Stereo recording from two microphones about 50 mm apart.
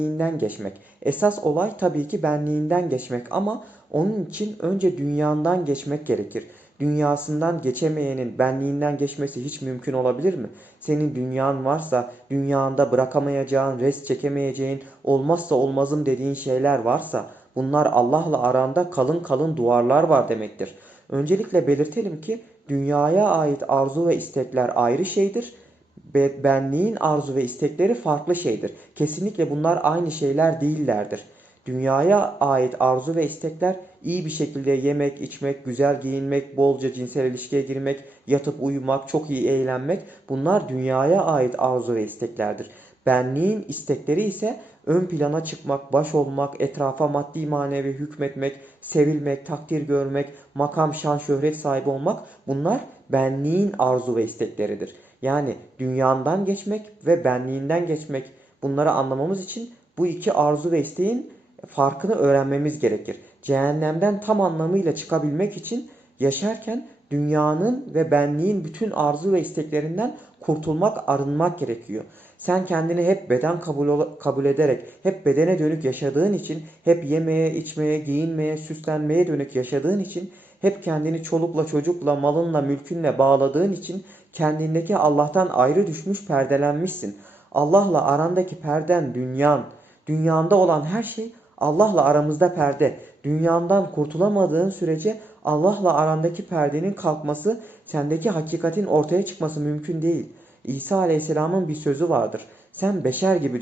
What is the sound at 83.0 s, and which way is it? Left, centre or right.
Speech, right.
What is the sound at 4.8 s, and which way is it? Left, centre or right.
Speech, right.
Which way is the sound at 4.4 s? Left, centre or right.
Centre.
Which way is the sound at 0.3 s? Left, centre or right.
Right.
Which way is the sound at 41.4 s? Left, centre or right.
Right.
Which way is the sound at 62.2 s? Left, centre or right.
Right.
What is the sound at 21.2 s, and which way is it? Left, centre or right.
Speech, right.